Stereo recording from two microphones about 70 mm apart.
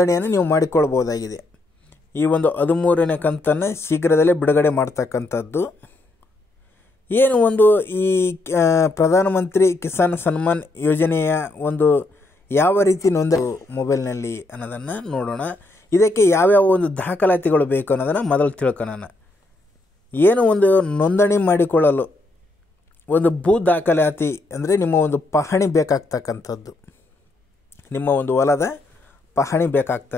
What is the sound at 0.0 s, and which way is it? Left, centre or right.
Speech, left.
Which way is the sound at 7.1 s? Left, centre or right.
Left.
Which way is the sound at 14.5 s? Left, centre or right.
Left.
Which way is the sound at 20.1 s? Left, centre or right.
Left.